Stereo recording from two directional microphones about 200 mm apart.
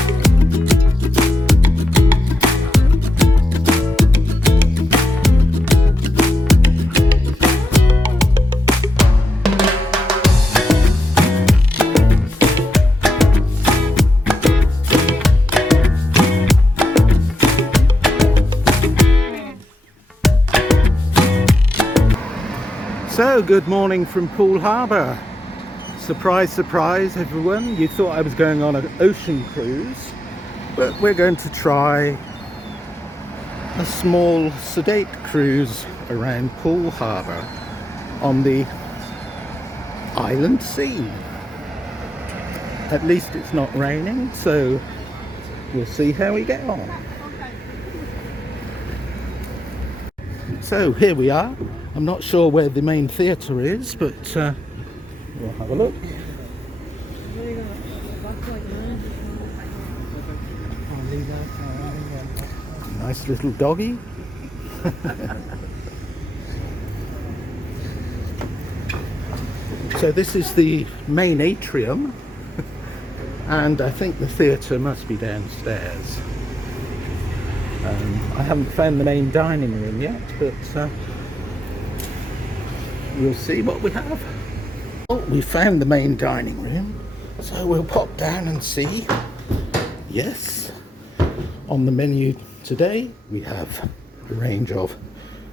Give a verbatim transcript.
So, good morning from Poole Harbour. Surprise, surprise everyone, you thought I was going on an ocean cruise, but we're going to try a small sedate cruise around Poole Harbour on the Island Sea. At least it's not raining, so we'll see how we get on. So here we are. I'm not sure where the main theatre is, but uh, we'll have a look. Nice little doggy. So this is the main atrium, and I think the theatre must be downstairs. Um, I haven't found the main dining room yet, but uh, we'll see what we have. Oh, we found the main dining room, so we'll pop down and see. Yes, on the menu today we have a range of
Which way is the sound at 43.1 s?
5° right (ahead or behind).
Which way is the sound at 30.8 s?
10° left (ahead or behind).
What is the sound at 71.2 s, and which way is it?
Speech, 10° left (ahead or behind).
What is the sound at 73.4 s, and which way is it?
Speech, 15° left (ahead or behind).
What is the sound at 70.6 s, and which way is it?
Speech, 25° left (ahead or behind).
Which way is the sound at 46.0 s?
10° right (ahead or behind).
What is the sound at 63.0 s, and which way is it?
Speech, 10° left (ahead or behind).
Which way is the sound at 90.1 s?
20° left (ahead or behind).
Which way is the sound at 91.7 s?
25° left (ahead or behind).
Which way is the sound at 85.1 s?
15° left (ahead or behind).